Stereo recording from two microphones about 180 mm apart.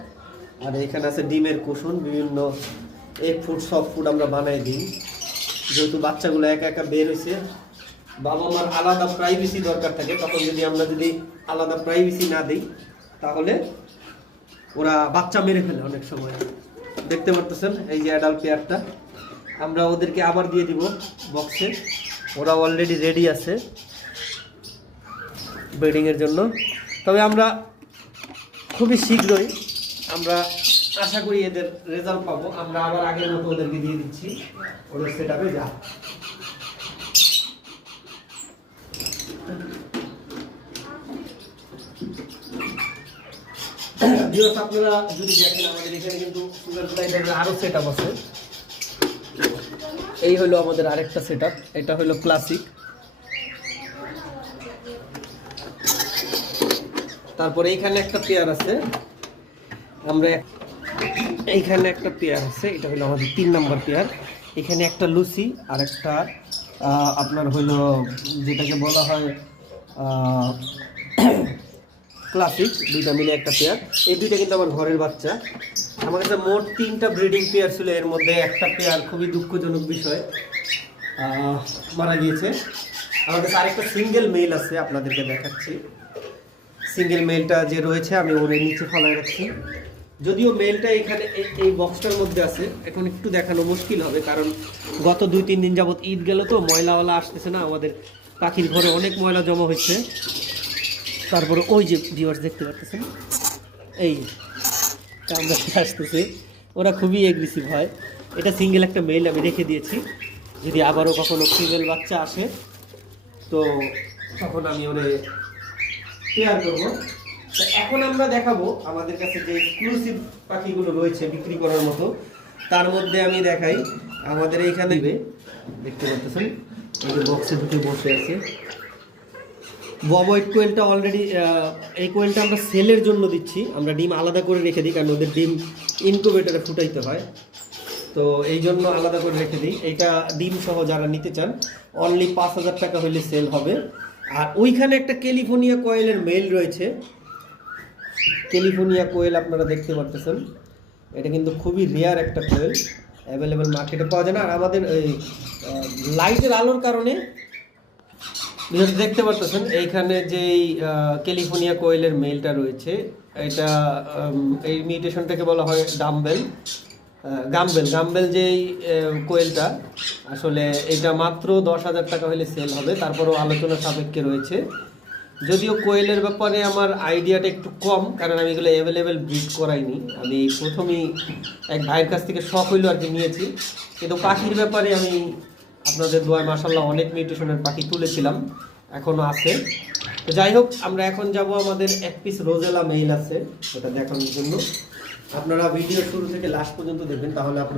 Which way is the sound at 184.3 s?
Centre (ahead or behind).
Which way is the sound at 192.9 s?
25° right (ahead or behind).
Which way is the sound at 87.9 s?
Centre (ahead or behind).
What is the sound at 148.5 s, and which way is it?
Speech, 20° right (ahead or behind).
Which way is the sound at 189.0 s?
Centre (ahead or behind).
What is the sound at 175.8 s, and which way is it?
A man's voice, centre (ahead or behind).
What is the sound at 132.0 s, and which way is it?
A man's voice, 50° right (ahead or behind).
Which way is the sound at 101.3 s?
60° right (ahead or behind).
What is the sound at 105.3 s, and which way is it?
Speech, 40° right (ahead or behind).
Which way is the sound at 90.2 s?
65° right (ahead or behind).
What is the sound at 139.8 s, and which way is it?
Speech, 45° right (ahead or behind).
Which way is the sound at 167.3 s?
Centre (ahead or behind).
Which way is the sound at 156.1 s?
15° right (ahead or behind).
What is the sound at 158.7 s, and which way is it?
Speech, centre (ahead or behind).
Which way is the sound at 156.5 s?
30° right (ahead or behind).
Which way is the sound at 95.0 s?
55° right (ahead or behind).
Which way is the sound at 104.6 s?
15° right (ahead or behind).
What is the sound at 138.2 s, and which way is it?
A man's voice, 60° right (ahead or behind).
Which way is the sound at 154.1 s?
30° right (ahead or behind).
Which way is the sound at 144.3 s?
45° right (ahead or behind).